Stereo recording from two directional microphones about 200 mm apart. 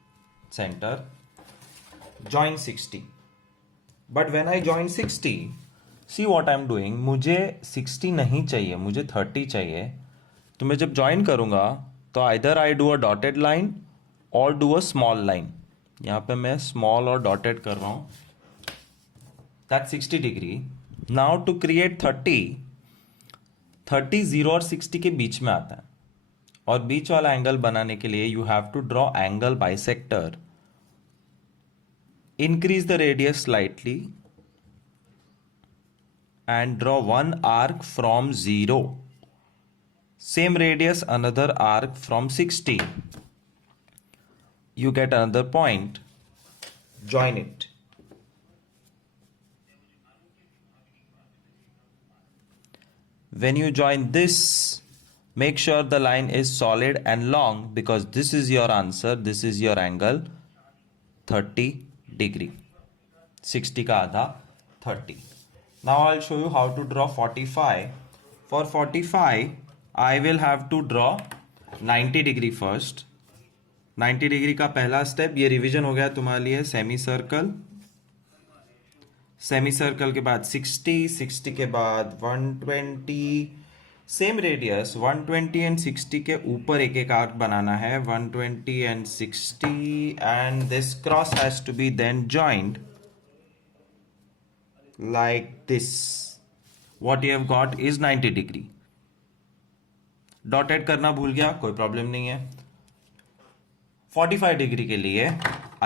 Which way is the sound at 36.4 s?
45° left (ahead or behind).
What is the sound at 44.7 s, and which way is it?
Speech, 45° left (ahead or behind).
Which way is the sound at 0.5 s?
30° left (ahead or behind).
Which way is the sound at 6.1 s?
25° left (ahead or behind).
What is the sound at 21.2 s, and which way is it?
Speech, 40° left (ahead or behind).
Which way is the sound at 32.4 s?
40° left (ahead or behind).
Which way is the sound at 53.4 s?
40° left (ahead or behind).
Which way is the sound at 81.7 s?
30° left (ahead or behind).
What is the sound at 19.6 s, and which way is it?
Speech, 30° left (ahead or behind).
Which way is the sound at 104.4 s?
40° left (ahead or behind).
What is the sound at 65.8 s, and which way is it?
A man's voice, 35° left (ahead or behind).